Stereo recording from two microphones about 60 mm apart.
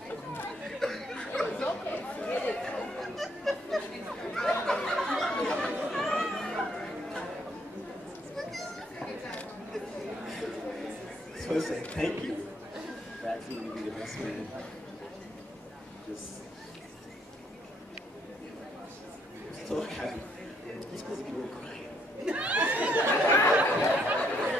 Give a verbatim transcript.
So I say thank you for asking me to be the best man. Just I'm so happy. I'm supposed to be real quiet.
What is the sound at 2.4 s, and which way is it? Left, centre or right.
Chatter, centre.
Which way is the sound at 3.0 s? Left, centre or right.
Centre.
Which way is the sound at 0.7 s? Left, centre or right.
Centre.